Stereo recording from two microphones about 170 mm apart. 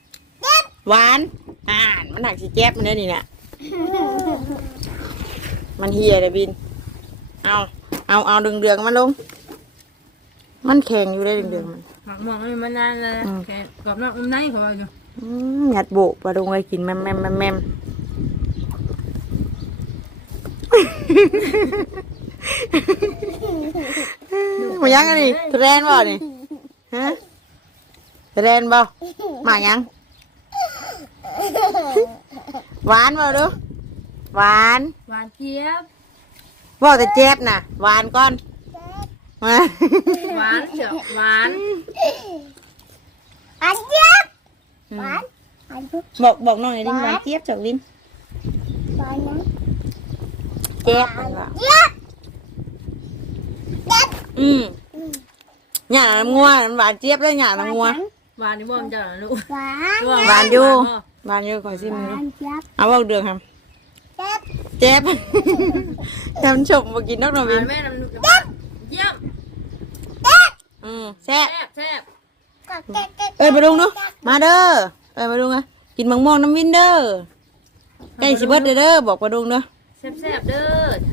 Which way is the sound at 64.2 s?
20° right (ahead or behind).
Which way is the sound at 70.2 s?
15° right (ahead or behind).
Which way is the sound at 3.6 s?
70° left (ahead or behind).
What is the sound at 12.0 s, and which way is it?
Speech, 90° left.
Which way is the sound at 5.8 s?
25° right (ahead or behind).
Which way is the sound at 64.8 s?
35° right (ahead or behind).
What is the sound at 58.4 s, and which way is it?
Speech, 90° left.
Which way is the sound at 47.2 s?
40° right (ahead or behind).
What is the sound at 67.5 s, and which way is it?
Speech, 90° left.